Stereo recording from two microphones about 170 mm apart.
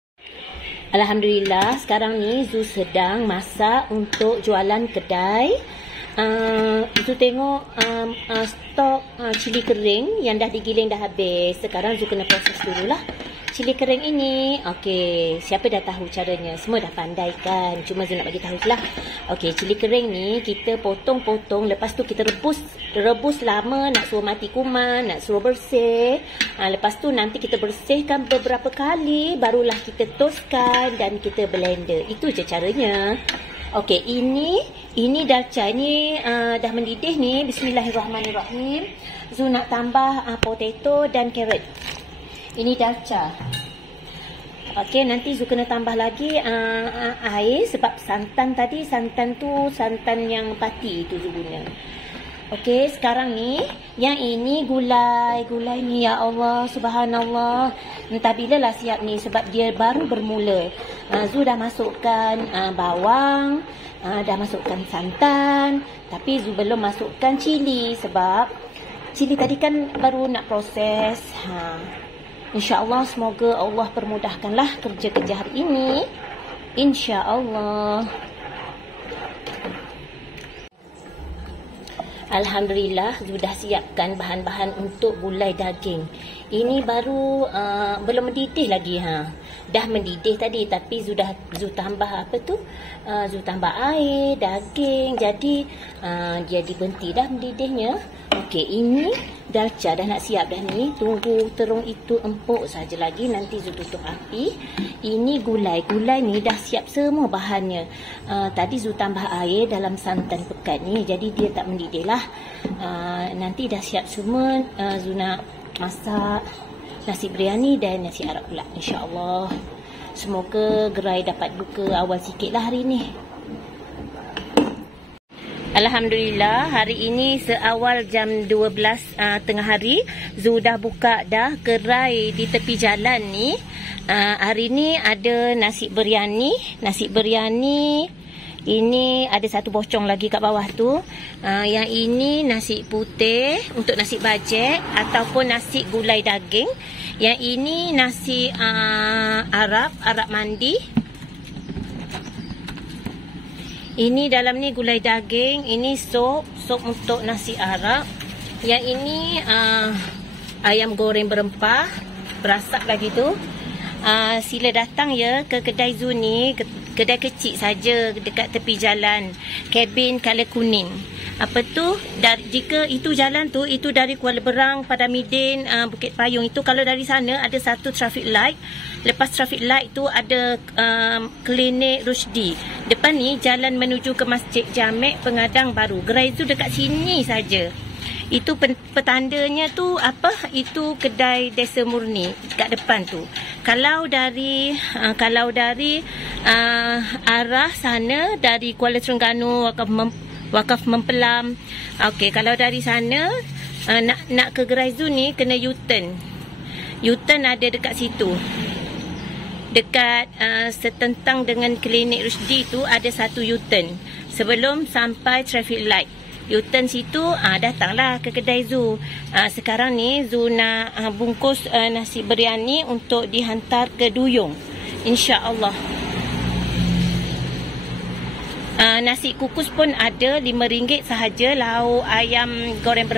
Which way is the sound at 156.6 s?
Centre (ahead or behind).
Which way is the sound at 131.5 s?
Centre (ahead or behind).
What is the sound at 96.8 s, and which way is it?
A woman's voice, centre (ahead or behind).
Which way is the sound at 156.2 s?
20° left (ahead or behind).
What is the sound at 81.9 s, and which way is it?
A woman's voice, centre (ahead or behind).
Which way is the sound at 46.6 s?
Centre (ahead or behind).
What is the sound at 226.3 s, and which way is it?
Vehicle, centre (ahead or behind).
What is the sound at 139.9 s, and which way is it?
A woman's voice, centre (ahead or behind).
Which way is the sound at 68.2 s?
20° left (ahead or behind).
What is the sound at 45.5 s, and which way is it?
A woman's voice, 5° left (ahead or behind).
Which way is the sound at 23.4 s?
Centre (ahead or behind).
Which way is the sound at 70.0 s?
Centre (ahead or behind).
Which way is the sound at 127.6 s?
15° right (ahead or behind).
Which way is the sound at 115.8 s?
20° left (ahead or behind).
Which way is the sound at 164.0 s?
Centre (ahead or behind).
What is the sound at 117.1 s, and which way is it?
A woman's voice, centre (ahead or behind).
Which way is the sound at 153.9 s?
Centre (ahead or behind).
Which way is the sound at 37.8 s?
20° left (ahead or behind).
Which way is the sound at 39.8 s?
Centre (ahead or behind).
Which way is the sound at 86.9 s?
Centre (ahead or behind).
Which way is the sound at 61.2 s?
Centre (ahead or behind).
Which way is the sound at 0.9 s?
5° left (ahead or behind).